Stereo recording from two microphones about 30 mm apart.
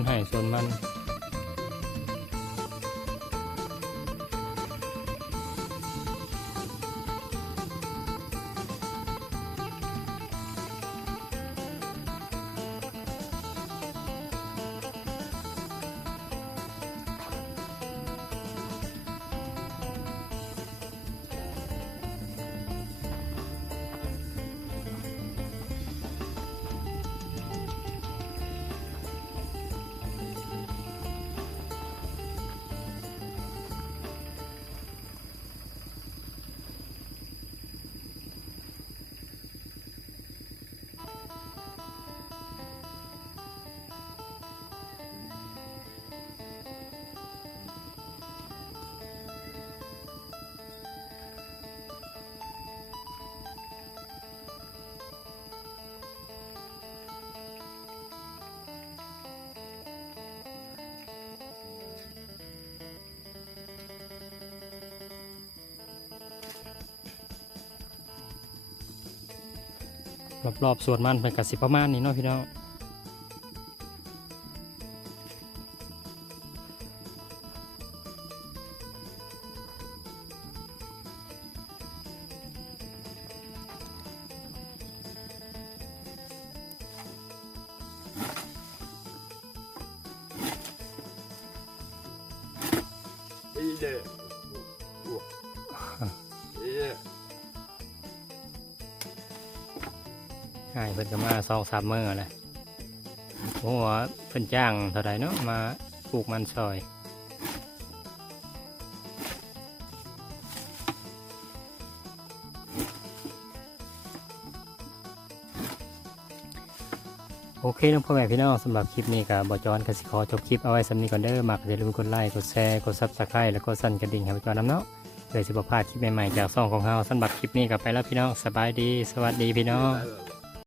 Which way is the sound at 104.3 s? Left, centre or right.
Left.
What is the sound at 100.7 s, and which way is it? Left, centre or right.
Music, left.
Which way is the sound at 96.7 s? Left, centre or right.
Centre.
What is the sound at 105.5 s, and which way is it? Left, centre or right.
Music, centre.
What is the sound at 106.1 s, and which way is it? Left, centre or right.
Speech, left.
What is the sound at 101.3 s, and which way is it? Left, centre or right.
Speech, left.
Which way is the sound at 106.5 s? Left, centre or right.
Left.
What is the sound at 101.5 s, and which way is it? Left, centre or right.
Speech, left.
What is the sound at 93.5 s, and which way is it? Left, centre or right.
Music, centre.